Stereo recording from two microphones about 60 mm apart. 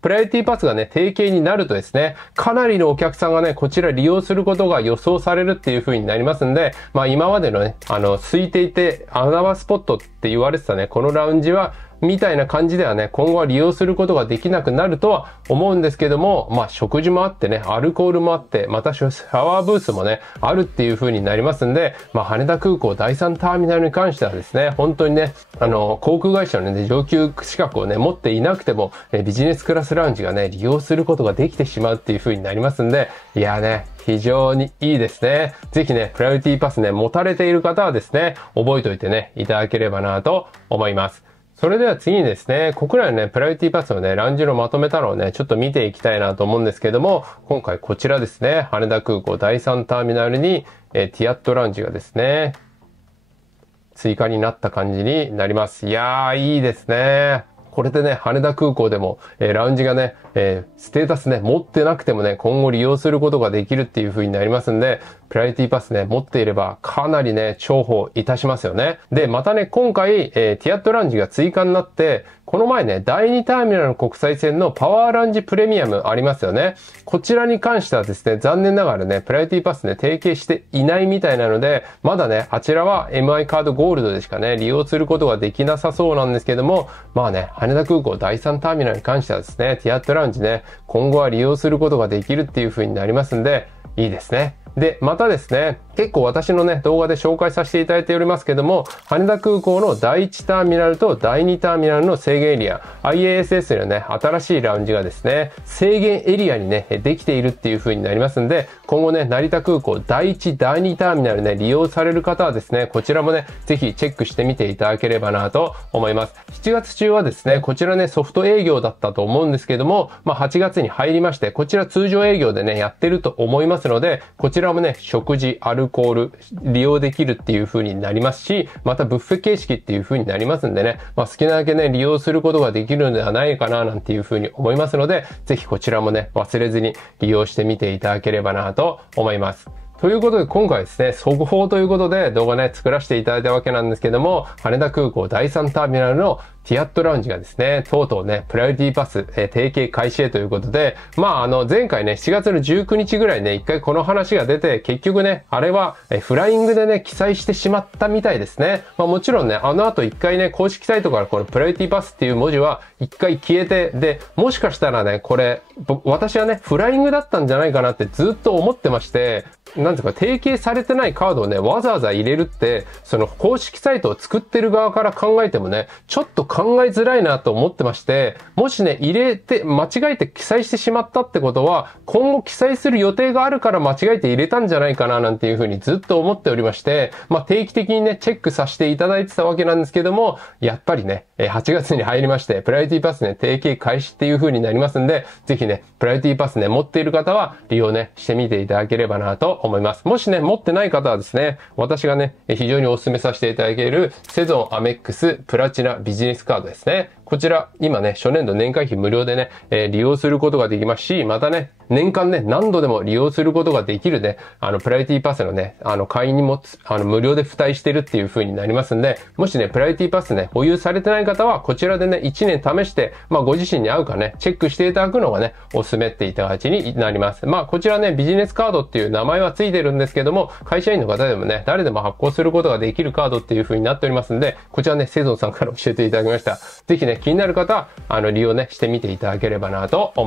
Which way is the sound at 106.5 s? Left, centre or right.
Right.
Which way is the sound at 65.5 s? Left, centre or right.
Right.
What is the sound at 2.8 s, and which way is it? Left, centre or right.
Speech, right.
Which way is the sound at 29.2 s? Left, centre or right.
Right.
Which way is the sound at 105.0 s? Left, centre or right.
Right.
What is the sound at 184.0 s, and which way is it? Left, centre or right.
Speech, right.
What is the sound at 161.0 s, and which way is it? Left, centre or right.
Speech, right.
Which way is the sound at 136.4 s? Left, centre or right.
Right.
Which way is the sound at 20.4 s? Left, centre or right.
Right.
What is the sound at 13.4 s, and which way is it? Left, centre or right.
Speech, right.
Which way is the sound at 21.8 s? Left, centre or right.
Right.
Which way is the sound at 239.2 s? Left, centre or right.
Right.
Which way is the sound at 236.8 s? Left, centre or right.
Right.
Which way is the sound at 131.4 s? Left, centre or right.
Right.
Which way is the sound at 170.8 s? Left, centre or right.
Right.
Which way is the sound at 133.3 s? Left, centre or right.
Right.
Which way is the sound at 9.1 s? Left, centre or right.
Right.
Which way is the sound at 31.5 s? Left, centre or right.
Right.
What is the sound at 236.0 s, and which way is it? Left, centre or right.
Speech, right.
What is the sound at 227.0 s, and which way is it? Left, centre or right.
Speech, right.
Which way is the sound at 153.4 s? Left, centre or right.
Right.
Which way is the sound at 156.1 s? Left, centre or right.
Right.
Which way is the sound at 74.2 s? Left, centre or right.
Right.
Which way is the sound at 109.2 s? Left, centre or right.
Right.